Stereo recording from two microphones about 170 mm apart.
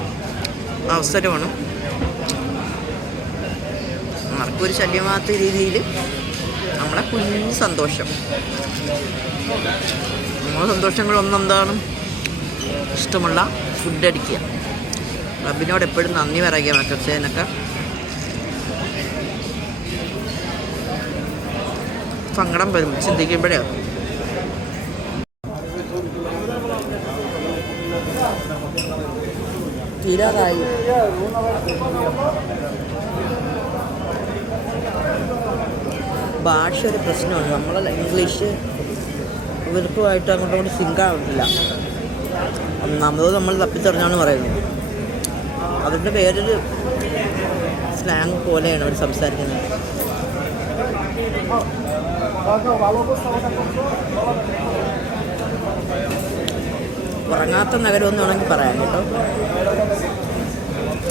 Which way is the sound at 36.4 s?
25° left (ahead or behind).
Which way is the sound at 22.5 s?
20° left (ahead or behind).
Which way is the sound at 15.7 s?
15° left (ahead or behind).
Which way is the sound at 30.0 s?
30° left (ahead or behind).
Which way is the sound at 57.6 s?
25° left (ahead or behind).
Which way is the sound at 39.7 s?
25° left (ahead or behind).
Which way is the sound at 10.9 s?
20° left (ahead or behind).